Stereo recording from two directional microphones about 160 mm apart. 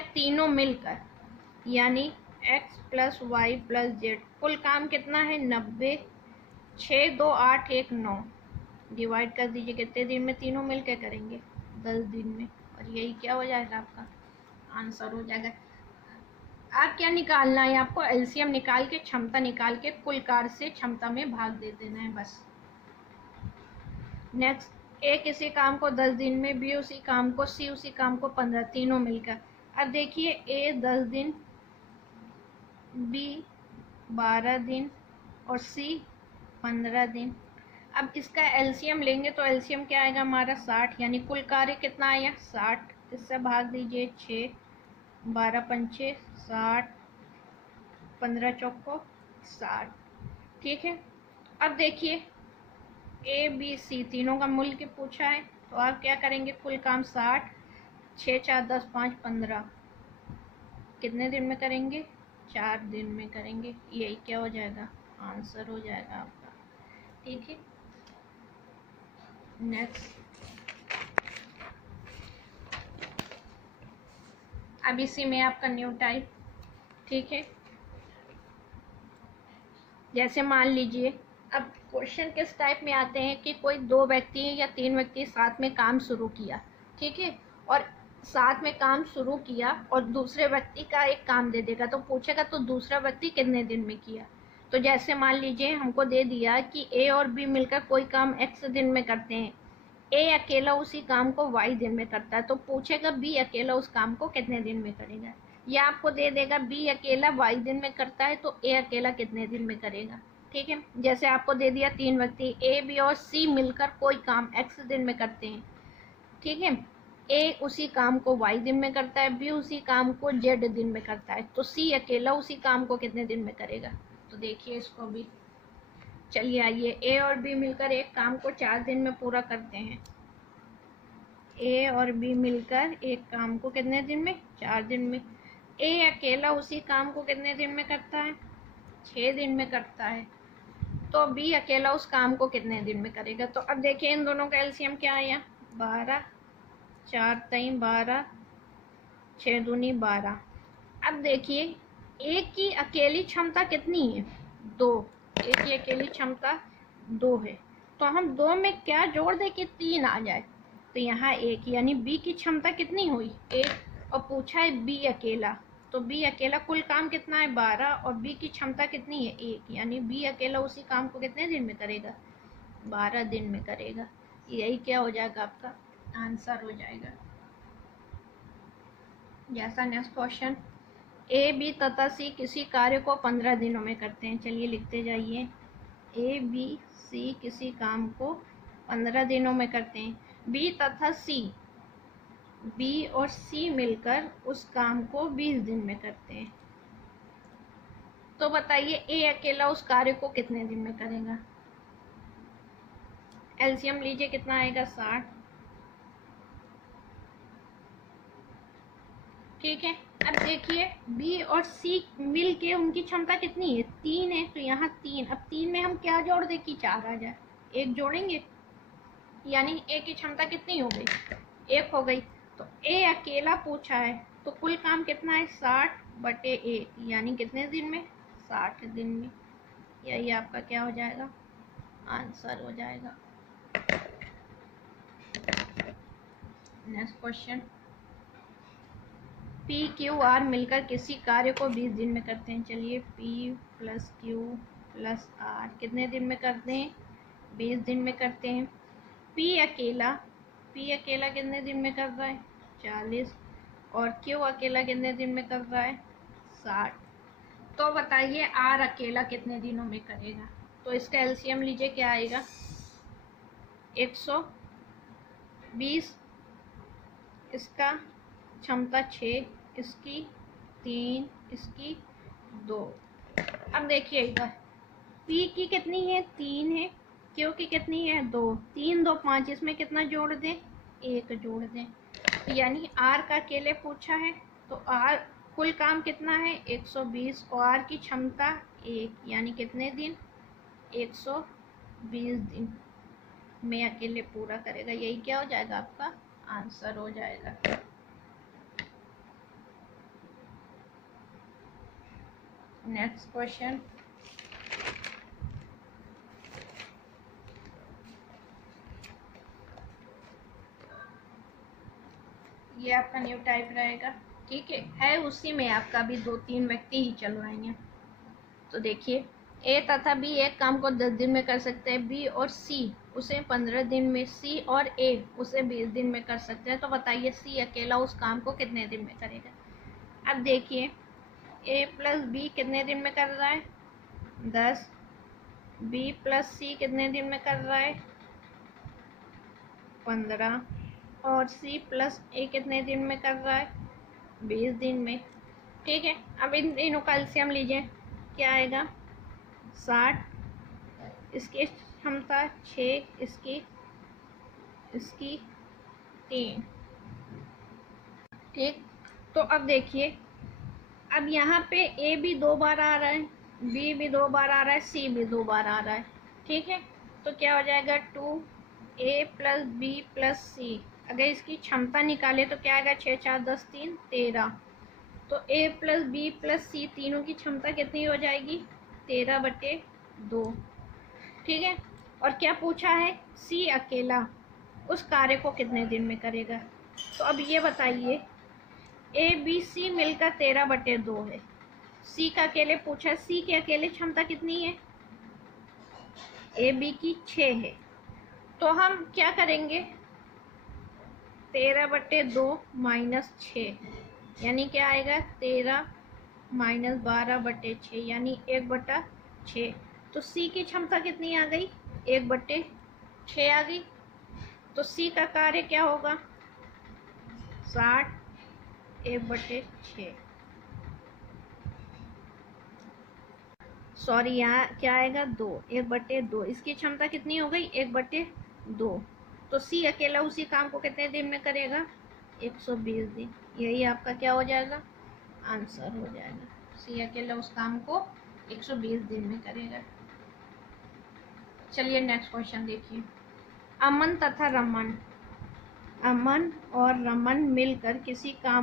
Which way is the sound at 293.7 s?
45° right (ahead or behind).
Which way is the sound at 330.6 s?
45° right (ahead or behind).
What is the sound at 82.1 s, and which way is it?
A woman's voice, 35° right (ahead or behind).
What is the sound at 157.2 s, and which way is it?
A woman's voice, 50° right (ahead or behind).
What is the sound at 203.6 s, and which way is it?
A woman's voice, 45° right (ahead or behind).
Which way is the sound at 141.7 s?
35° right (ahead or behind).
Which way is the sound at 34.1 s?
40° right (ahead or behind).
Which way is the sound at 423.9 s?
50° right (ahead or behind).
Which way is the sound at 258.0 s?
15° right (ahead or behind).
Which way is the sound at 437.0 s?
30° right (ahead or behind).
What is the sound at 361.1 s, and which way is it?
A woman's voice, 50° right (ahead or behind).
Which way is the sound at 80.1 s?
35° right (ahead or behind).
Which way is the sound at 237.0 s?
25° right (ahead or behind).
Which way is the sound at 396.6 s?
55° right (ahead or behind).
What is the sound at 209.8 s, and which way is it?
A woman's voice, 30° right (ahead or behind).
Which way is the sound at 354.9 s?
45° right (ahead or behind).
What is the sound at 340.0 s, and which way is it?
A woman's voice, 50° right (ahead or behind).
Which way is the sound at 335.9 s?
45° right (ahead or behind).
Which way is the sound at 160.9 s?
50° right (ahead or behind).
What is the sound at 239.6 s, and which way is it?
A woman's voice, 40° right (ahead or behind).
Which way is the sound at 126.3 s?
35° right (ahead or behind).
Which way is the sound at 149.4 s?
45° right (ahead or behind).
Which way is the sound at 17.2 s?
25° right (ahead or behind).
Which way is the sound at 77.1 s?
35° right (ahead or behind).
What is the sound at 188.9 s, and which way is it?
A woman's voice, 45° right (ahead or behind).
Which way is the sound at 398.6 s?
35° right (ahead or behind).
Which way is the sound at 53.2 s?
40° right (ahead or behind).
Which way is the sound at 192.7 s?
50° right (ahead or behind).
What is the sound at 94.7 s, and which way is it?
A woman's voice, 35° right (ahead or behind).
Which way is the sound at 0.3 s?
35° right (ahead or behind).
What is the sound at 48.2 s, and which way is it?
A woman's voice, 50° right (ahead or behind).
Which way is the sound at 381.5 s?
40° right (ahead or behind).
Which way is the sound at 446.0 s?
45° right (ahead or behind).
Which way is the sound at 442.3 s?
20° right (ahead or behind).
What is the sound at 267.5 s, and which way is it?
A woman's voice, 50° right (ahead or behind).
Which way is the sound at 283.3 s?
45° right (ahead or behind).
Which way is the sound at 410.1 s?
55° right (ahead or behind).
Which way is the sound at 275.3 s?
45° right (ahead or behind).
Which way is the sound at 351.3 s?
50° right (ahead or behind).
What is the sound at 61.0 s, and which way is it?
A woman's voice, 40° right (ahead or behind).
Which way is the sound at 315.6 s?
15° right (ahead or behind).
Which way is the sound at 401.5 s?
45° right (ahead or behind).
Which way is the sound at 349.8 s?
45° right (ahead or behind).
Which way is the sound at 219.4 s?
40° right (ahead or behind).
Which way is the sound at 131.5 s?
45° right (ahead or behind).